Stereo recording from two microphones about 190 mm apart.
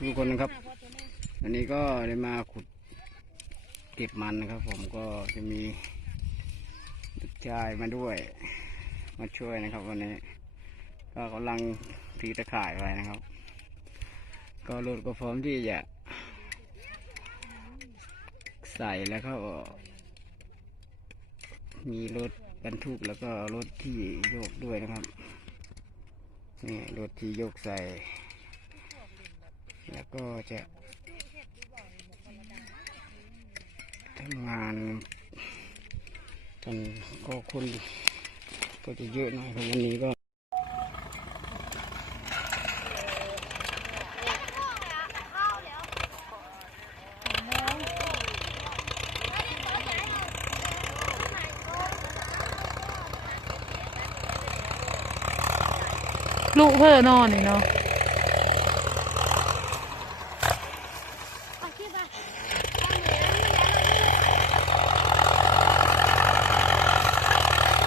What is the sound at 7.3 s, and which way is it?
Speech, 10° right (ahead or behind).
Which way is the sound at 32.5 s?
60° right (ahead or behind).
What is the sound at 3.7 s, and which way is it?
Speech, 10° right (ahead or behind).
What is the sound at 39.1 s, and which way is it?
Speech, 35° right (ahead or behind).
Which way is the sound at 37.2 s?
15° right (ahead or behind).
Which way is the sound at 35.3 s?
30° right (ahead or behind).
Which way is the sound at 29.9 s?
5° right (ahead or behind).